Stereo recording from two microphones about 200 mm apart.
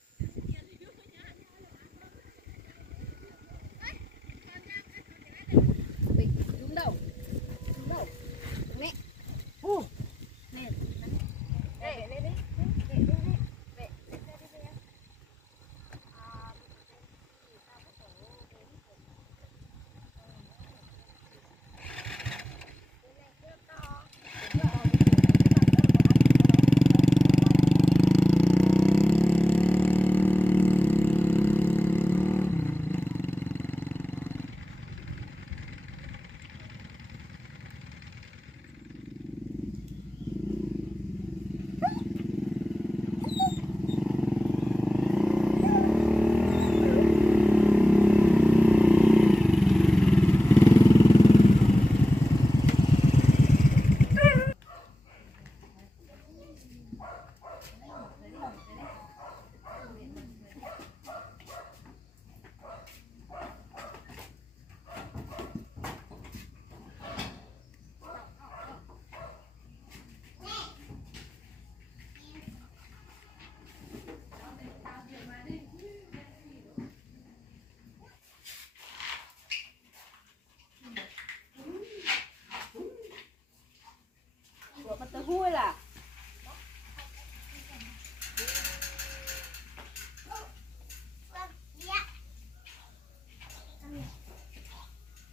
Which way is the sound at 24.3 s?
5° left (ahead or behind).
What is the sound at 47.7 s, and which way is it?
Vehicle, 5° right (ahead or behind).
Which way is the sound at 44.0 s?
5° right (ahead or behind).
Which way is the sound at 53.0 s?
35° left (ahead or behind).